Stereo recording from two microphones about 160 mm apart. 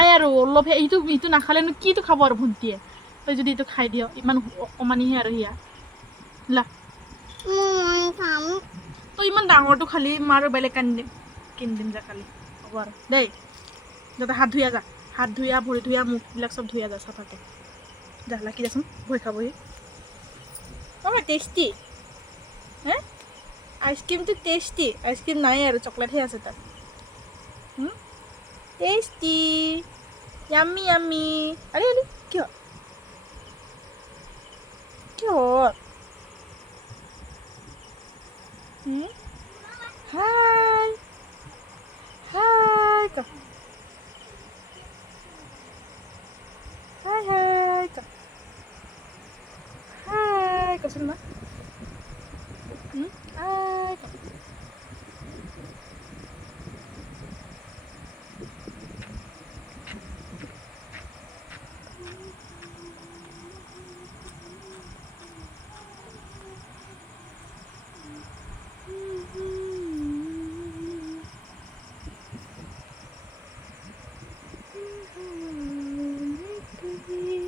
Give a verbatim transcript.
আৰু অলপ এইটো এইটো নাখালেনো কিটো খাব আৰু ভণ্টিয়ে তই যদি এইটো খাই দিয় ইমান অকমানিহে আৰু হিয়া লা তই ইমান ডাঙৰটো খালি মাৰ বেলেগ কানি দিম কিনি দিম যা খালি হ'ব আৰু দেই যাতে হাত ধুইয়া যা হাত ধুইয়া ভৰি ধুইয়া মুখবিলাক চব ধুইয়া যা চাফাকৈ যা লাকি যাচোন ভৰি খাবহি অঁ টেষ্টি হে আইচক্ৰীমটো টেষ্টি আইচক্ৰীম নাই আৰু চকলেটহে আছে তাত টেষ্টি ইয়াম্মি ইয়াম্মি আৰে আৰে কিয় কিয় হাই হাই কা হাই হাই কা হাই কচোন মা হাই কা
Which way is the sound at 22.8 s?
30° right (ahead or behind).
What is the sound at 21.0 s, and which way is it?
Speech, 30° right (ahead or behind).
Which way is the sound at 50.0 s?
15° right (ahead or behind).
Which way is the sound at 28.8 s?
25° right (ahead or behind).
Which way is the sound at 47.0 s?
30° right (ahead or behind).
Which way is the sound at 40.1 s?
30° right (ahead or behind).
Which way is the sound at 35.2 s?
25° right (ahead or behind).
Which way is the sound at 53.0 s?
20° right (ahead or behind).